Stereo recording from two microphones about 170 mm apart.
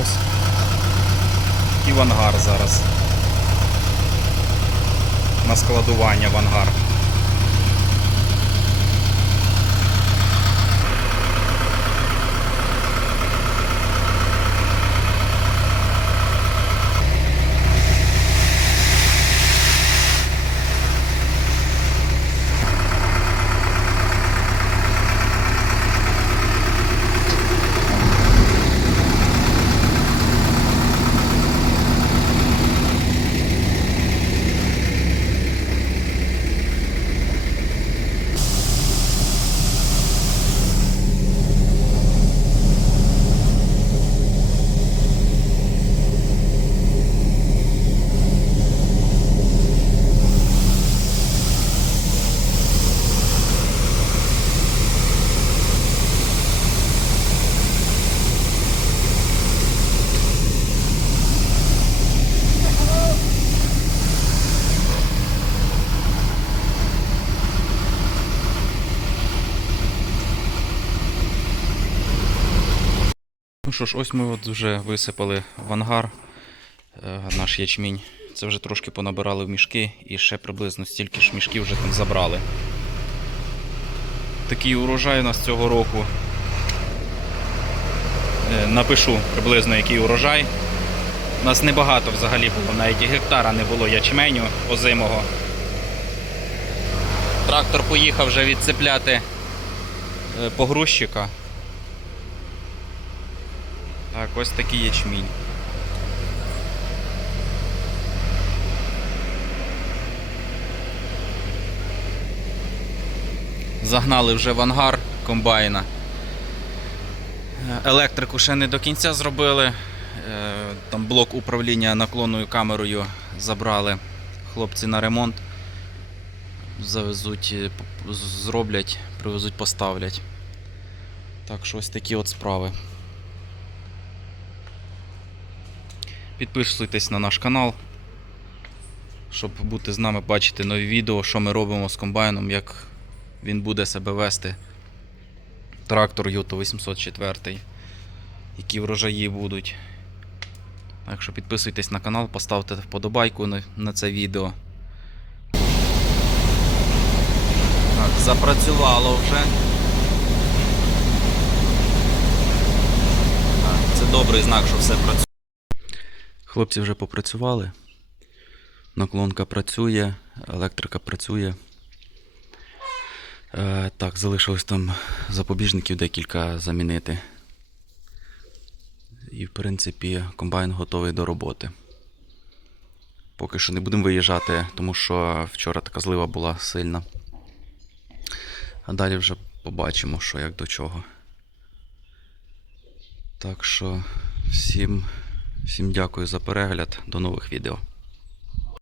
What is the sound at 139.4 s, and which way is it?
Speech, 25° left (ahead or behind).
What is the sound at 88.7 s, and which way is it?
Speech, 10° left (ahead or behind).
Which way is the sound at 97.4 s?
Centre (ahead or behind).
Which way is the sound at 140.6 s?
Centre (ahead or behind).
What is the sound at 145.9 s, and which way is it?
Speech, 25° left (ahead or behind).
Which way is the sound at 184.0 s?
15° left (ahead or behind).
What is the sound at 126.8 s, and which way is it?
Speech, 20° left (ahead or behind).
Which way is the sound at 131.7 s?
30° left (ahead or behind).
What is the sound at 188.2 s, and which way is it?
Speech, 20° left (ahead or behind).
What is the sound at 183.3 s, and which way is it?
Speech, 20° left (ahead or behind).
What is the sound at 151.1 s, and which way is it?
Speech, 10° left (ahead or behind).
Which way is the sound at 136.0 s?
5° left (ahead or behind).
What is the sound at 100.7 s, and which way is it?
Speech, 10° left (ahead or behind).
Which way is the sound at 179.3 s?
10° left (ahead or behind).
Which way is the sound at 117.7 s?
15° left (ahead or behind).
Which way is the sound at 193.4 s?
25° left (ahead or behind).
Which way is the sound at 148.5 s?
20° left (ahead or behind).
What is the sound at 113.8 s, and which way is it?
Speech, 10° left (ahead or behind).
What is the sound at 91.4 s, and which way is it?
Speech, 5° left (ahead or behind).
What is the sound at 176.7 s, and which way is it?
Speech, 10° left (ahead or behind).